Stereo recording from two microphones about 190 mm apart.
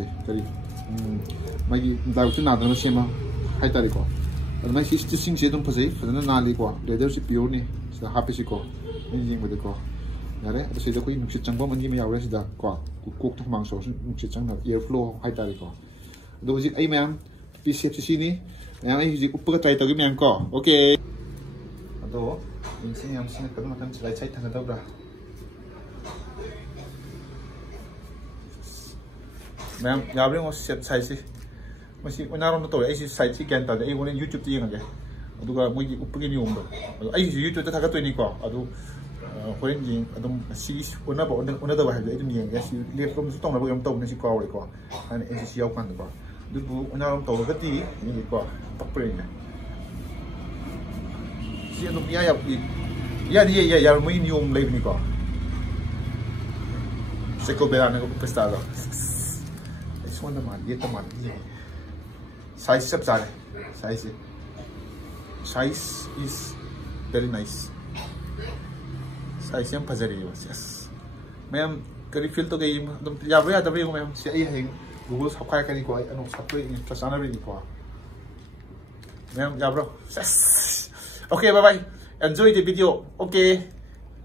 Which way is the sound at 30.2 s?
15° right (ahead or behind).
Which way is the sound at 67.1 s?
15° right (ahead or behind).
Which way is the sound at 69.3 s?
15° right (ahead or behind).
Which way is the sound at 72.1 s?
10° right (ahead or behind).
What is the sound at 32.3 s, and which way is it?
Speech, 10° right (ahead or behind).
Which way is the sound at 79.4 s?
15° right (ahead or behind).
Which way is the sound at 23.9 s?
20° right (ahead or behind).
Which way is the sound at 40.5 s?
15° right (ahead or behind).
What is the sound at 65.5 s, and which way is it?
Speech, 15° right (ahead or behind).